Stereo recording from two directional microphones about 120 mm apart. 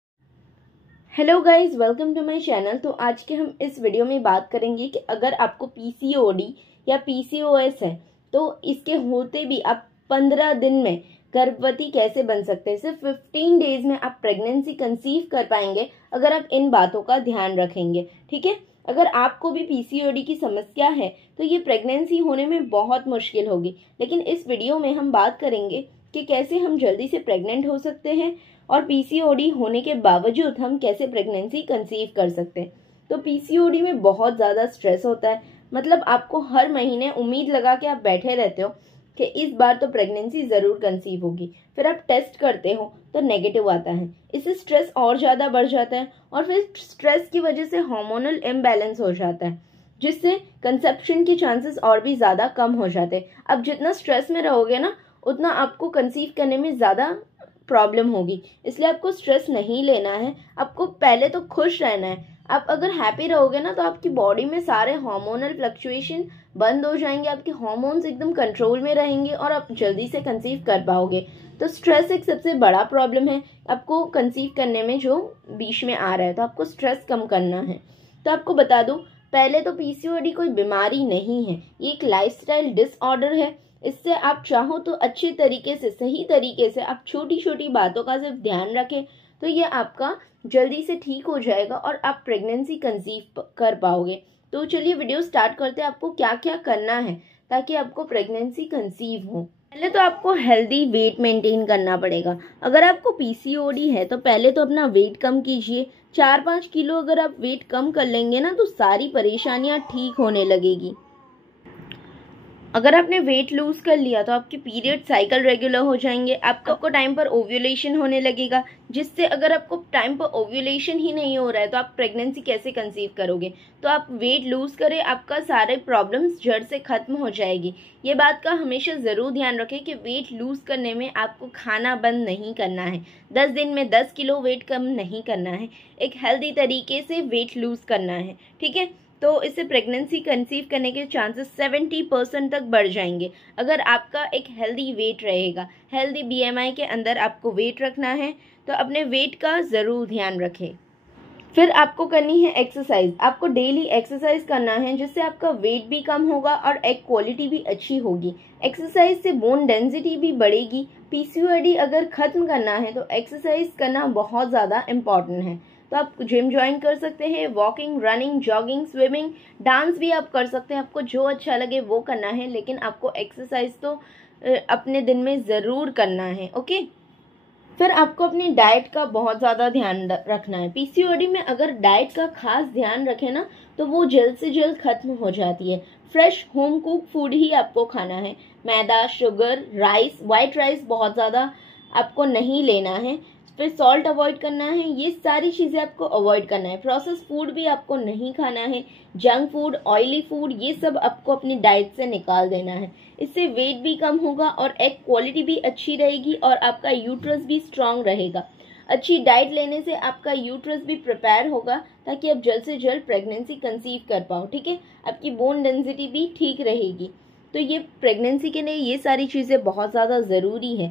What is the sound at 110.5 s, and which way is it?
A man's voice, 30° left (ahead or behind).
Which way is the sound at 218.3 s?
10° left (ahead or behind).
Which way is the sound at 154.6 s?
20° left (ahead or behind).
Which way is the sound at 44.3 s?
40° left (ahead or behind).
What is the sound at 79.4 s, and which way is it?
A woman's voice, 25° left (ahead or behind).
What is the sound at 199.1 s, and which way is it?
A woman's voice, 55° left (ahead or behind).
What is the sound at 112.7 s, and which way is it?
A woman's voice, 5° left (ahead or behind).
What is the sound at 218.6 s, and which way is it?
A woman's voice, centre (ahead or behind).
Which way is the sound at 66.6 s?
25° left (ahead or behind).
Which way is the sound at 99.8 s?
10° left (ahead or behind).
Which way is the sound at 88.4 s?
40° left (ahead or behind).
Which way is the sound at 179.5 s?
Centre (ahead or behind).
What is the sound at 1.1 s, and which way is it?
A woman's voice, 20° left (ahead or behind).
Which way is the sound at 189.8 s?
40° left (ahead or behind).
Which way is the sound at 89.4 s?
30° left (ahead or behind).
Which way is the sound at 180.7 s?
65° left (ahead or behind).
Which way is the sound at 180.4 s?
45° left (ahead or behind).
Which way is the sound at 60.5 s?
30° left (ahead or behind).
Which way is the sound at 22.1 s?
45° left (ahead or behind).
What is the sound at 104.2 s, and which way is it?
A woman's voice, 45° left (ahead or behind).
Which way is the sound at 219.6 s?
30° left (ahead or behind).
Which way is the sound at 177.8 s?
30° left (ahead or behind).